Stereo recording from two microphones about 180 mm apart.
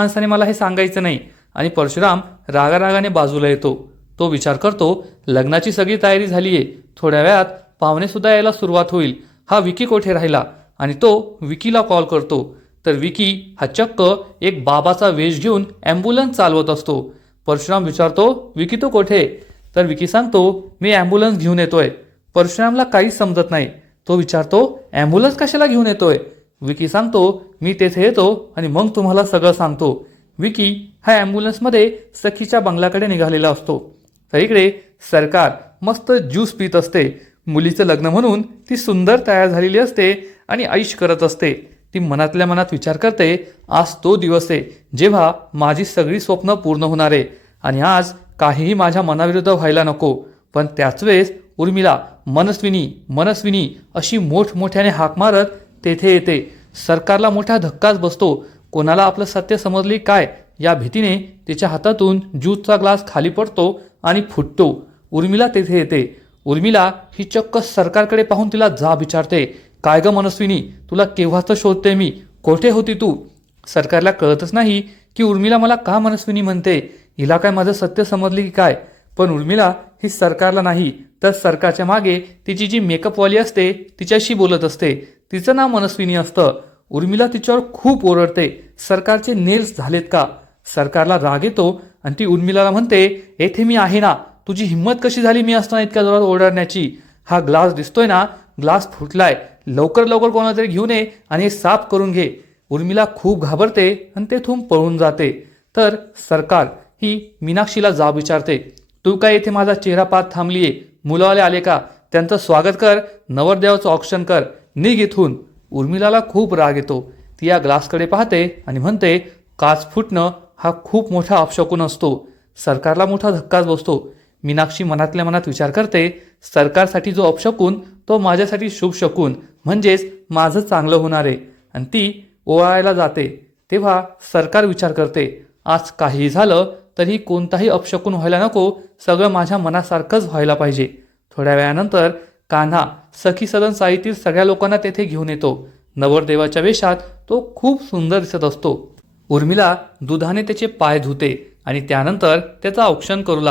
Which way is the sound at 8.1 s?
Centre (ahead or behind).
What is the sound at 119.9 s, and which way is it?
A man's voice, 10° right (ahead or behind).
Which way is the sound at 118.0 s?
25° right (ahead or behind).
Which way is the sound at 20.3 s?
10° right (ahead or behind).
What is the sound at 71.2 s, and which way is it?
A man's voice, centre (ahead or behind).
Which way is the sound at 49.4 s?
5° left (ahead or behind).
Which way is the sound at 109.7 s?
5° left (ahead or behind).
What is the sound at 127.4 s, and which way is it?
Speech, 25° right (ahead or behind).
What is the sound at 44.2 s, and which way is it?
A man's voice, 5° left (ahead or behind).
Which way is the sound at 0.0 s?
10° left (ahead or behind).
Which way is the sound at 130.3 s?
10° left (ahead or behind).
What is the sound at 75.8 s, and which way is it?
A man's voice, 25° right (ahead or behind).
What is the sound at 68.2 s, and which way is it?
A man's voice, 25° right (ahead or behind).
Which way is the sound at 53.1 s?
20° right (ahead or behind).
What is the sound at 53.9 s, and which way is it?
Speech, centre (ahead or behind).